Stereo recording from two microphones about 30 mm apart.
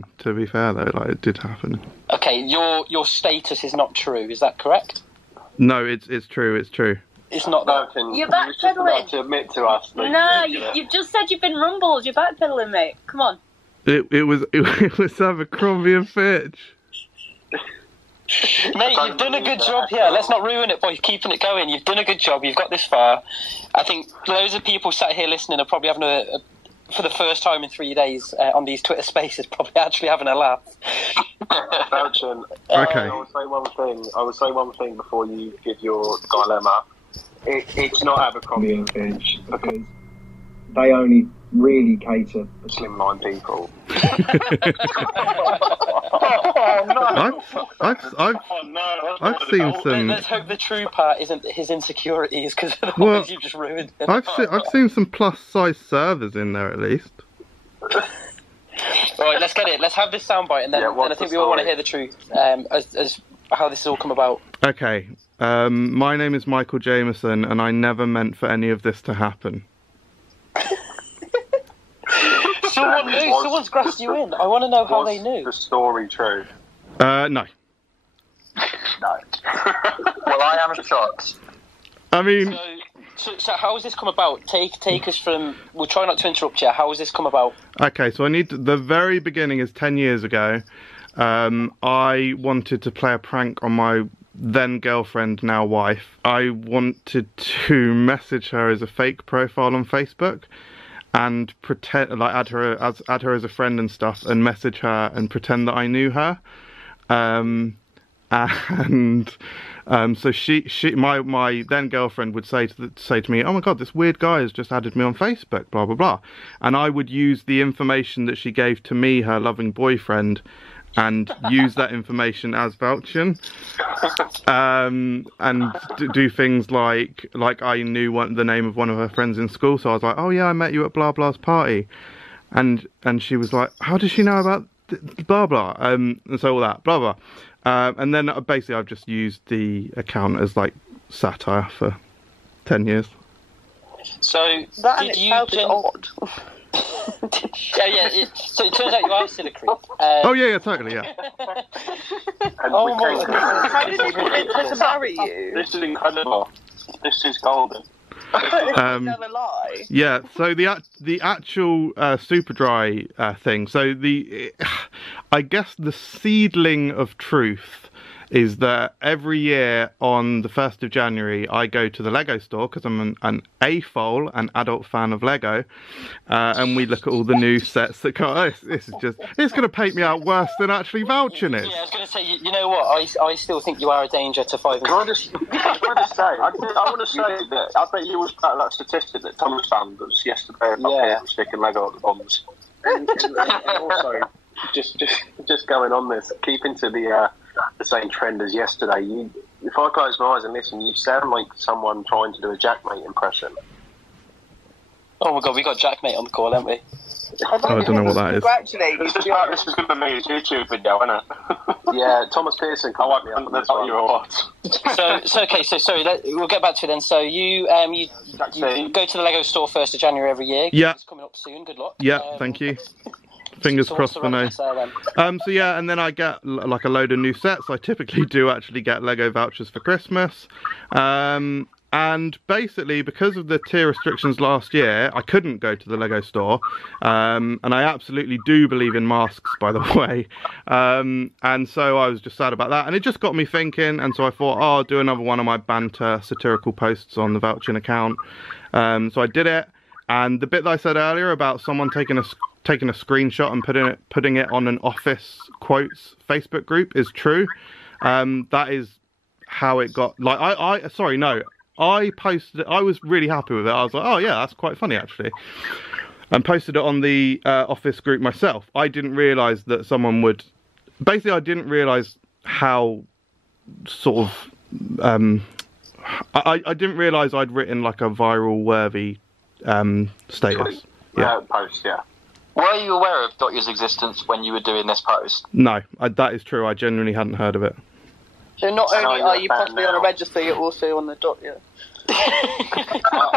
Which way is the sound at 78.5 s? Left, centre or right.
Left.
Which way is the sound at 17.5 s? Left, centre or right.
Left.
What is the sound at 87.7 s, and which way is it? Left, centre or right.
Speech, centre.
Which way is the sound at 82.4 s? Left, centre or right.
Left.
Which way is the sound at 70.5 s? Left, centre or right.
Left.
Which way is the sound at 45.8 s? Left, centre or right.
Left.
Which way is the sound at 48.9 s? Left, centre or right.
Left.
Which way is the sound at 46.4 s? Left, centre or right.
Left.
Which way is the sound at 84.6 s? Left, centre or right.
Left.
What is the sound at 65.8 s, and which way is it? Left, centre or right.
Speech, left.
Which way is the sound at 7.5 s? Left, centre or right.
Left.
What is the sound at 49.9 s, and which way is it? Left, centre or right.
Speech, left.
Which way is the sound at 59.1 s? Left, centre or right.
Left.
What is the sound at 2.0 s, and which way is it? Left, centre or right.
A woman's voice, left.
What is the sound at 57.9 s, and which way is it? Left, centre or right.
Throat clearing, left.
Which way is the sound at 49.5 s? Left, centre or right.
Centre.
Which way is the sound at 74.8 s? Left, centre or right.
Left.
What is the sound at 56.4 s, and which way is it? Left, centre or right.
Speech, left.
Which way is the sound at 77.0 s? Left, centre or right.
Centre.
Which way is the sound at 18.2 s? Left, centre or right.
Left.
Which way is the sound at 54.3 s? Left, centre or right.
Centre.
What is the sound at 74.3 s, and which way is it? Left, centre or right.
Speech, left.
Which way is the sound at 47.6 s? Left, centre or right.
Left.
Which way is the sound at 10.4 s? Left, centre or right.
Left.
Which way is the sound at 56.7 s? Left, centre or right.
Centre.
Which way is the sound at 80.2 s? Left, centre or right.
Left.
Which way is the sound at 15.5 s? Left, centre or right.
Left.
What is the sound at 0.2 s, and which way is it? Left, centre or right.
Speech, centre.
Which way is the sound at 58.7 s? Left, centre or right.
Left.